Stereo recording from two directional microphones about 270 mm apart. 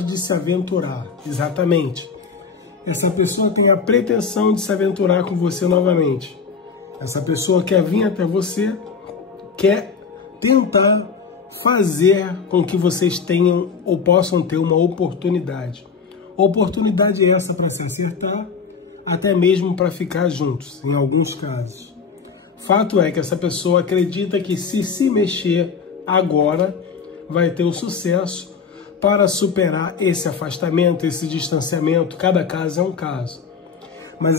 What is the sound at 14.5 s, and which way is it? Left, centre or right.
Speech, centre.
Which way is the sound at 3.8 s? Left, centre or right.
Centre.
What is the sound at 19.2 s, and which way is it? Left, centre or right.
Speech, centre.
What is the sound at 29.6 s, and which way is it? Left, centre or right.
Speech, centre.